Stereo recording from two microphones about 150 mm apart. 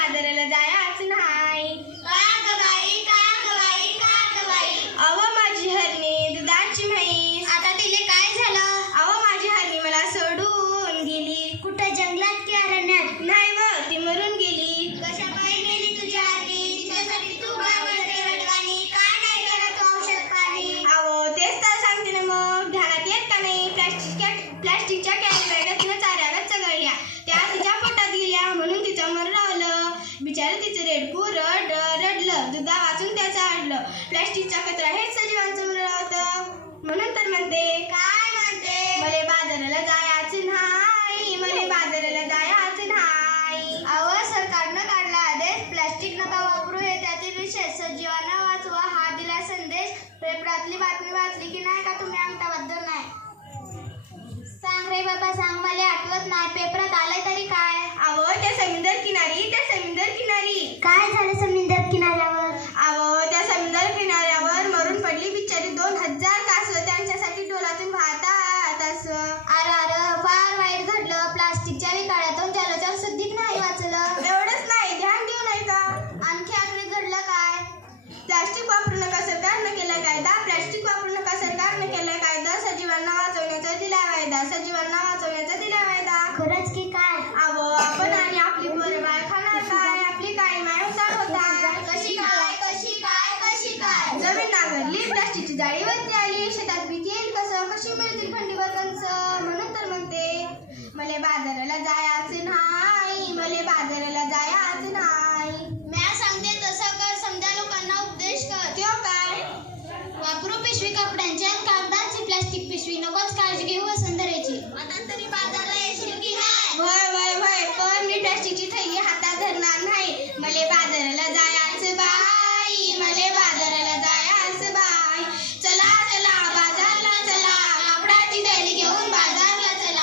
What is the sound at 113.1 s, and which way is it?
A woman's voice, 70° right (ahead or behind).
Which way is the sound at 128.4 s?
60° right (ahead or behind).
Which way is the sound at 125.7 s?
65° right (ahead or behind).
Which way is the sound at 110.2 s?
65° right (ahead or behind).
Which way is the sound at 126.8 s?
65° right (ahead or behind).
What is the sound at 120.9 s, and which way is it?
Child singing, 70° right (ahead or behind).